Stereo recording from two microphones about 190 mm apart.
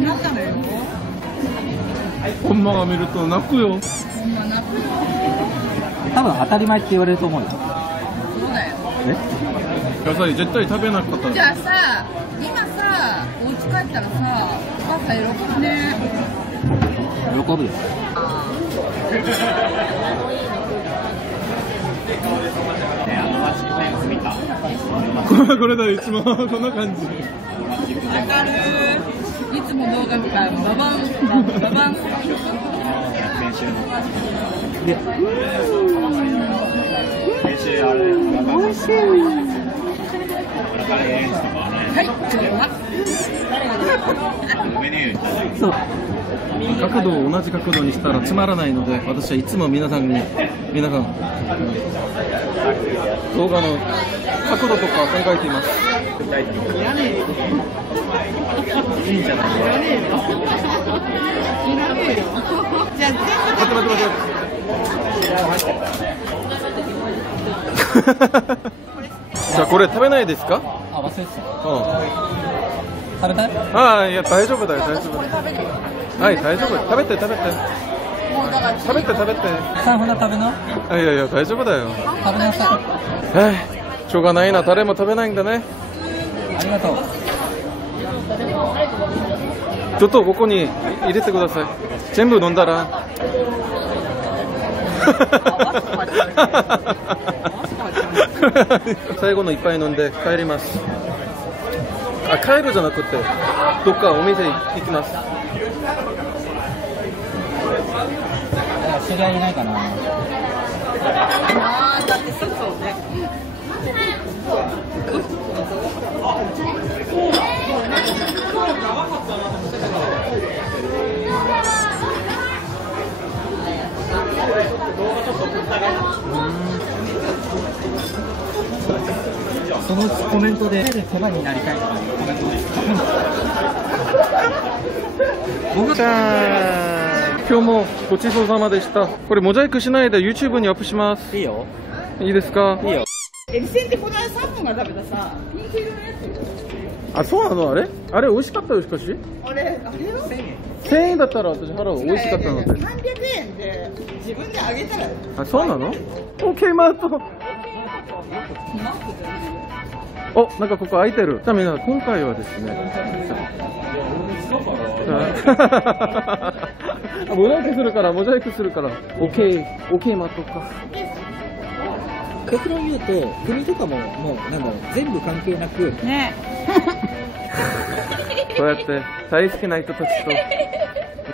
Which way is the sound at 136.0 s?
Centre (ahead or behind).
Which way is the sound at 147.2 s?
10° left (ahead or behind).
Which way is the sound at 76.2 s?
5° left (ahead or behind).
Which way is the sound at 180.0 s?
40° right (ahead or behind).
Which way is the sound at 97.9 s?
Centre (ahead or behind).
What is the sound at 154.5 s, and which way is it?
Speech, 40° left (ahead or behind).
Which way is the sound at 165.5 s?
Centre (ahead or behind).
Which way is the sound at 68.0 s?
5° left (ahead or behind).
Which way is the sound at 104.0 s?
5° left (ahead or behind).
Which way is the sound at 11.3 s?
55° left (ahead or behind).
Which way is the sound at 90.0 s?
Centre (ahead or behind).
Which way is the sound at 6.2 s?
15° left (ahead or behind).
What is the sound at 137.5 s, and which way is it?
Speech, centre (ahead or behind).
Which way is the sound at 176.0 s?
5° right (ahead or behind).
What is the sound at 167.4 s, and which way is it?
Speech, 20° left (ahead or behind).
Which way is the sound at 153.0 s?
40° left (ahead or behind).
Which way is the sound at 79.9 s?
30° right (ahead or behind).